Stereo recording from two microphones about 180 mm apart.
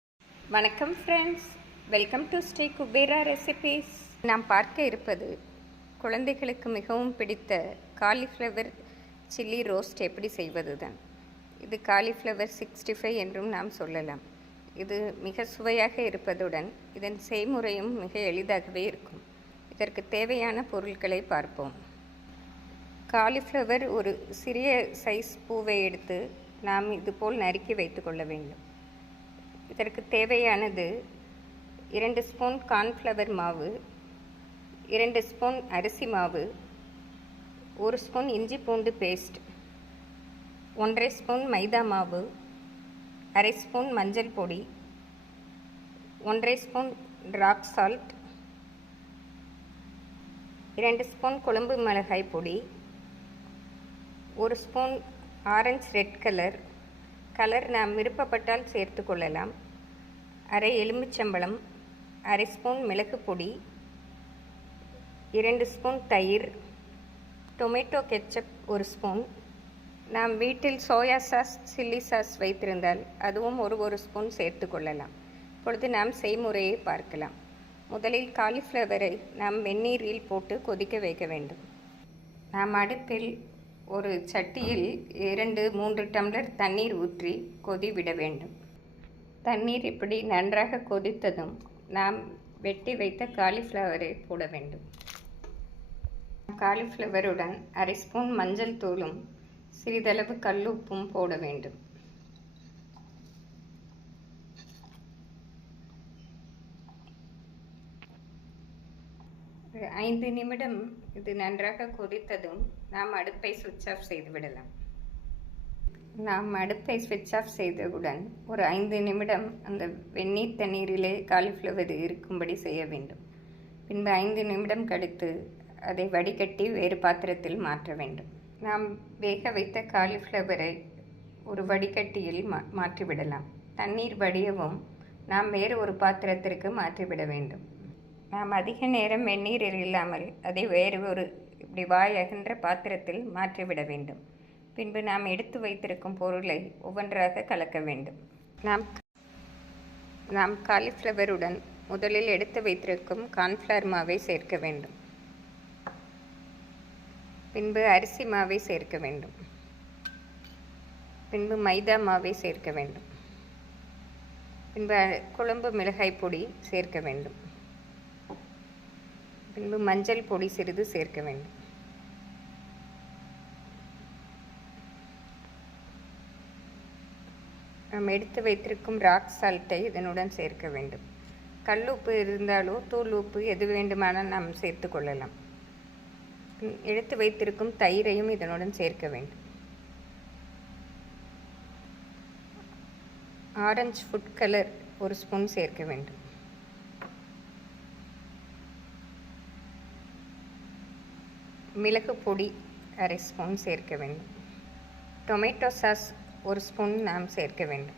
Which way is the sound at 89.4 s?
Centre (ahead or behind).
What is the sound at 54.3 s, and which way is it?
A woman's voice, 10° right (ahead or behind).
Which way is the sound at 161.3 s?
5° right (ahead or behind).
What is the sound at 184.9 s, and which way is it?
A woman's voice, 5° right (ahead or behind).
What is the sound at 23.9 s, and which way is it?
A woman's voice, 5° right (ahead or behind).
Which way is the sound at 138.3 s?
5° left (ahead or behind).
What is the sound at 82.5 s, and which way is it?
A woman's voice, centre (ahead or behind).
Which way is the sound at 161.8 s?
10° right (ahead or behind).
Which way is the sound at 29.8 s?
Centre (ahead or behind).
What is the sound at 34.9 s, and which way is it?
A woman's voice, 5° right (ahead or behind).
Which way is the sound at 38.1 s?
5° right (ahead or behind).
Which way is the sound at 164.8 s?
10° right (ahead or behind).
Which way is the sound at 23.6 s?
15° left (ahead or behind).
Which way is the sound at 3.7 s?
10° left (ahead or behind).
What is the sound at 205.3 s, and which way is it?
A woman's voice, 5° right (ahead or behind).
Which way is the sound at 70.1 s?
5° right (ahead or behind).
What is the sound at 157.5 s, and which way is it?
A woman's voice, 5° right (ahead or behind).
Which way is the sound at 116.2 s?
5° right (ahead or behind).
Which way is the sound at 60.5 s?
10° right (ahead or behind).